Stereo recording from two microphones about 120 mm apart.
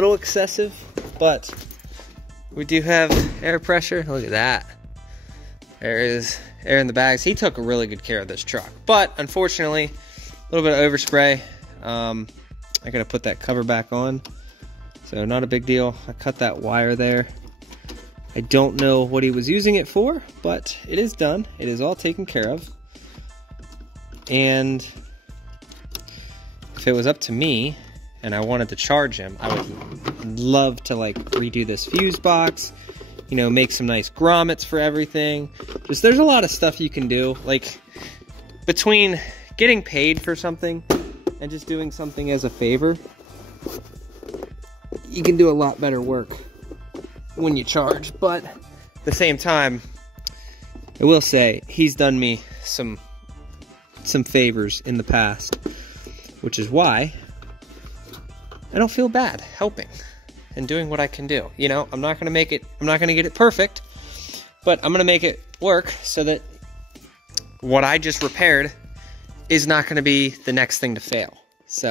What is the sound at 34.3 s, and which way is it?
Speech, 50° right (ahead or behind).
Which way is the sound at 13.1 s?
75° right (ahead or behind).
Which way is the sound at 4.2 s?
5° right (ahead or behind).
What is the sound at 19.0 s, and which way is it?
Speech, 90° right.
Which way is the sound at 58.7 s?
85° right.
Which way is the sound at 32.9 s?
85° right.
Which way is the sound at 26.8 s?
75° right (ahead or behind).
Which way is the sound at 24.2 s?
80° right.